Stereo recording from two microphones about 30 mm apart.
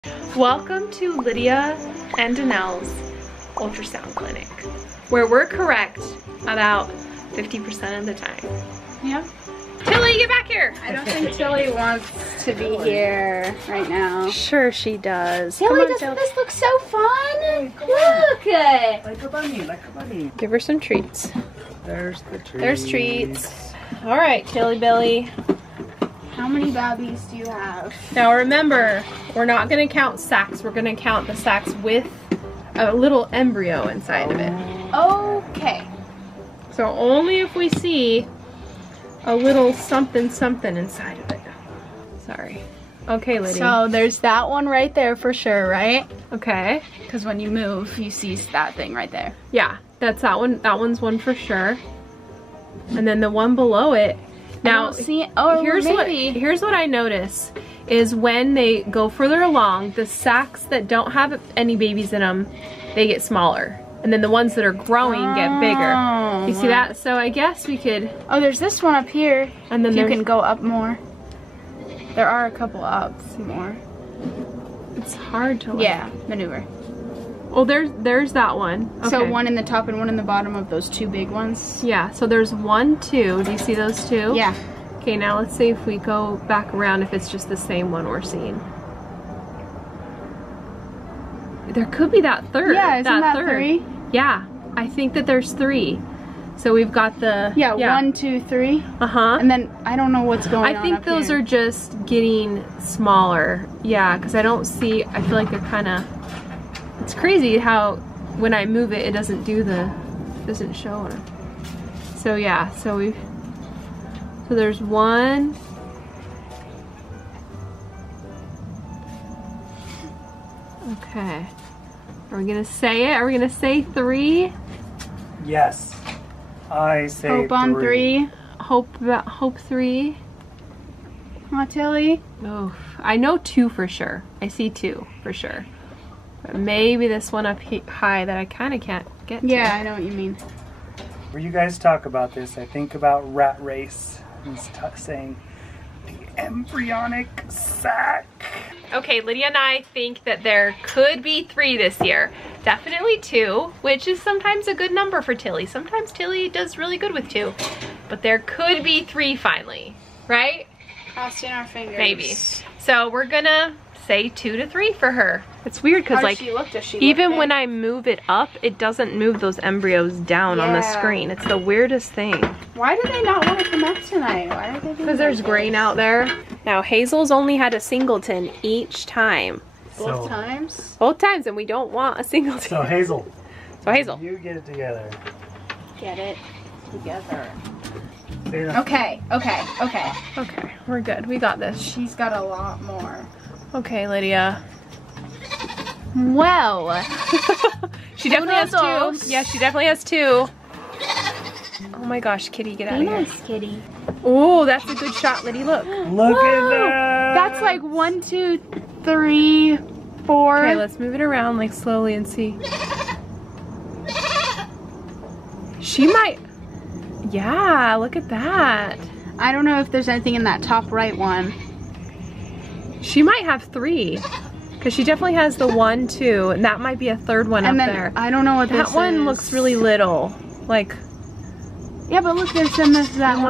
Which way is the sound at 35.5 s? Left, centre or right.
Centre.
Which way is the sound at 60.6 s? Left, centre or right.
Centre.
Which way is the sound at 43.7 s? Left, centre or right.
Right.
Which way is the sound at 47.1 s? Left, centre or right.
Right.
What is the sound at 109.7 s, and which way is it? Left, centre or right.
Speech, centre.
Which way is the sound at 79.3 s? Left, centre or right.
Right.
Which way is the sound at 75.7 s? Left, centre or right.
Right.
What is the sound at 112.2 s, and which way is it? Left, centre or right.
A woman's voice, centre.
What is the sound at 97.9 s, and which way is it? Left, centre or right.
A woman's voice, right.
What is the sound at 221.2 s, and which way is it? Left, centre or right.
Speech, right.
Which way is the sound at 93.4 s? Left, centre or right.
Right.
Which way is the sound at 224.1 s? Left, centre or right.
Centre.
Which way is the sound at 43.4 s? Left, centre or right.
Right.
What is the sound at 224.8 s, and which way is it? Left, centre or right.
A woman's voice, centre.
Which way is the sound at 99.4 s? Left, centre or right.
Right.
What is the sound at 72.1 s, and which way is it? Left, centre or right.
Speech, right.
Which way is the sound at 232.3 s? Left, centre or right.
Centre.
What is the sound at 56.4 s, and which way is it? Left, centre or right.
A woman's voice, centre.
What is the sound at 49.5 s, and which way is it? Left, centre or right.
A woman's voice, centre.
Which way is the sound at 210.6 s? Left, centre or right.
Centre.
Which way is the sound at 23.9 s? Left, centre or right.
Centre.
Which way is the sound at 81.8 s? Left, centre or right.
Centre.